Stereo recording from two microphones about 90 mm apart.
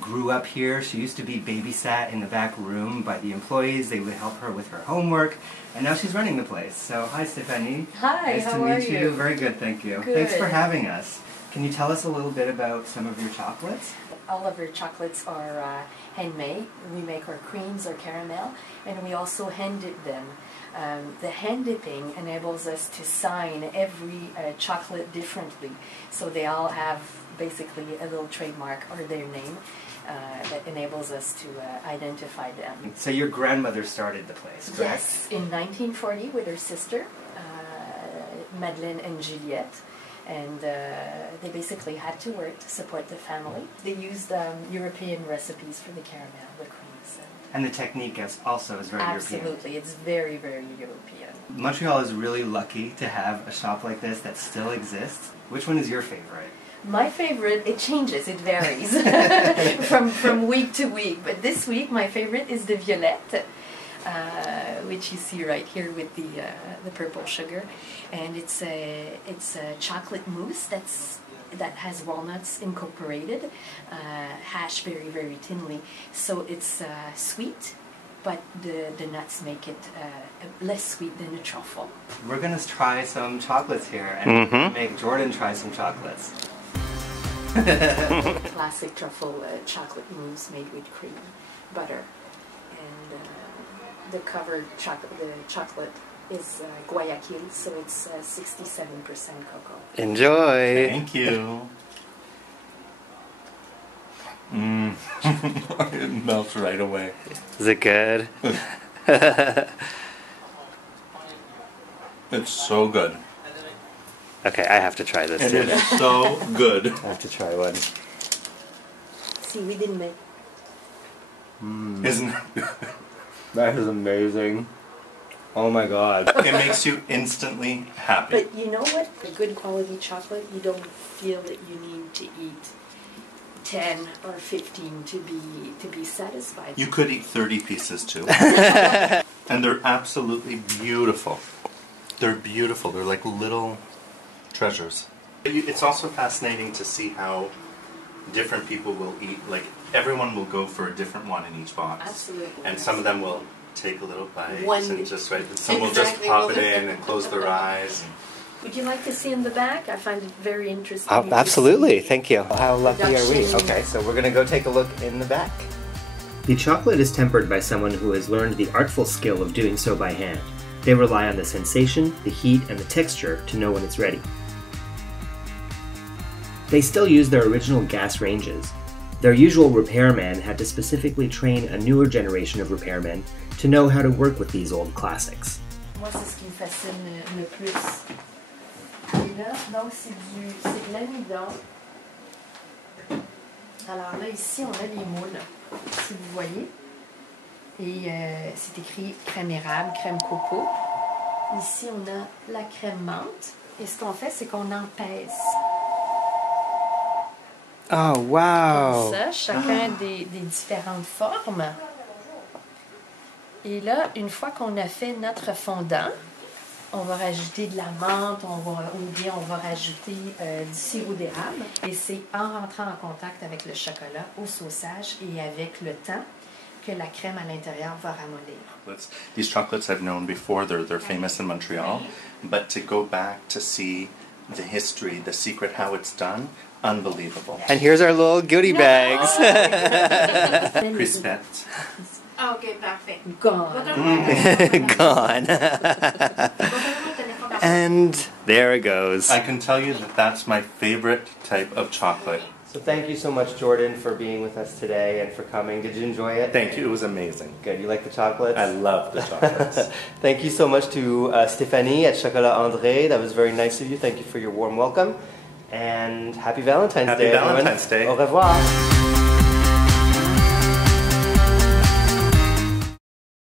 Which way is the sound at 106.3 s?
20° left (ahead or behind).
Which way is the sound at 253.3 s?
10° left (ahead or behind).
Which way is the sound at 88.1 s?
5° right (ahead or behind).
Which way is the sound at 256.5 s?
20° right (ahead or behind).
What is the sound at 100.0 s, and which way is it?
Speech, 5° left (ahead or behind).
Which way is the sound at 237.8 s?
5° left (ahead or behind).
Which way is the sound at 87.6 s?
25° right (ahead or behind).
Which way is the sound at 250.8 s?
15° right (ahead or behind).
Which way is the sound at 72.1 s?
5° left (ahead or behind).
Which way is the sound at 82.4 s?
20° right (ahead or behind).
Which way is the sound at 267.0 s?
25° right (ahead or behind).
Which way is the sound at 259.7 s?
20° left (ahead or behind).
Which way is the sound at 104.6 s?
20° left (ahead or behind).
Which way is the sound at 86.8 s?
Centre (ahead or behind).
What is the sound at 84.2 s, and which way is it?
Speech, 10° right (ahead or behind).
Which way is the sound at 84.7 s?
25° right (ahead or behind).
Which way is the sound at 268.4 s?
Centre (ahead or behind).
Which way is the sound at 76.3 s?
5° left (ahead or behind).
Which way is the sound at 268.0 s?
10° left (ahead or behind).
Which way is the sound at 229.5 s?
20° right (ahead or behind).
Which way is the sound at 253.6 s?
10° right (ahead or behind).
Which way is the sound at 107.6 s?
5° left (ahead or behind).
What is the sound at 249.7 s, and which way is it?
Speech, 10° right (ahead or behind).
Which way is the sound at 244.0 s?
Centre (ahead or behind).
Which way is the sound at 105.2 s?
5° left (ahead or behind).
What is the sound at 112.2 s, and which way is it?
Speech, 10° left (ahead or behind).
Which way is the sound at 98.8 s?
50° right (ahead or behind).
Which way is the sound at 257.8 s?
5° left (ahead or behind).